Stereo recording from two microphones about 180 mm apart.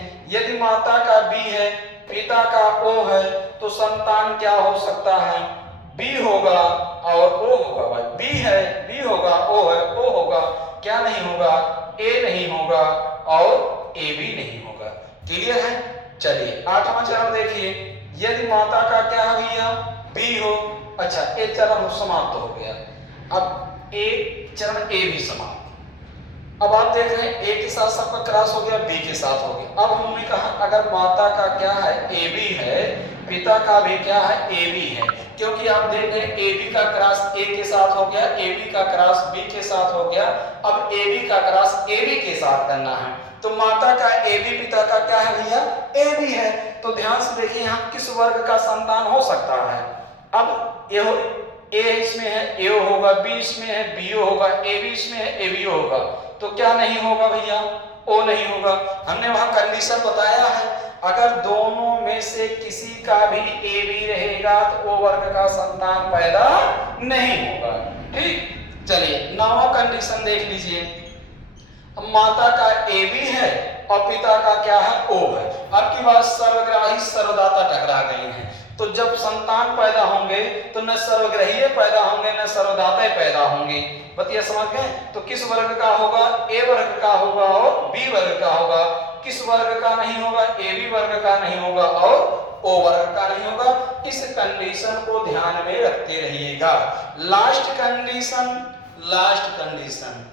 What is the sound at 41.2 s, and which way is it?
Speech, 30° left (ahead or behind).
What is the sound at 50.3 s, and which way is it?
Speech, 10° left (ahead or behind).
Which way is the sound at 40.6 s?
25° left (ahead or behind).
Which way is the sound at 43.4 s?
20° left (ahead or behind).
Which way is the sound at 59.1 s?
20° left (ahead or behind).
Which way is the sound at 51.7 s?
10° left (ahead or behind).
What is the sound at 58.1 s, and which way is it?
Speech, 5° left (ahead or behind).